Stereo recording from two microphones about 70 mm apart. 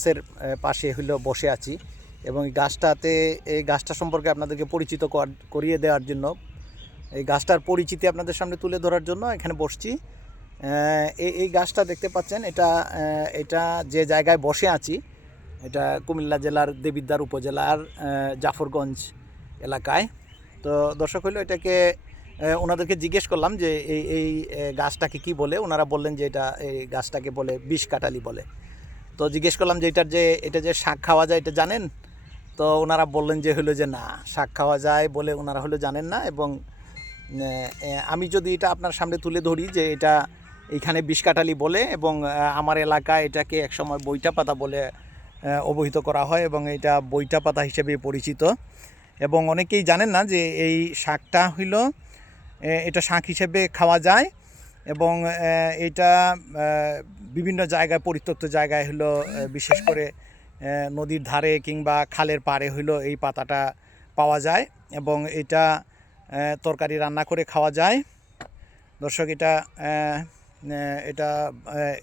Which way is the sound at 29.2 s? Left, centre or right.
Right.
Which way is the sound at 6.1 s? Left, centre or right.
Right.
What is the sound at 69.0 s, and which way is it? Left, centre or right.
Mantra, right.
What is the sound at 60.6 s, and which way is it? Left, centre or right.
Speech, right.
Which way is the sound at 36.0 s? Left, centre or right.
Right.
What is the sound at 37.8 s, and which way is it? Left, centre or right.
Speech, right.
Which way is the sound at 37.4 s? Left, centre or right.
Right.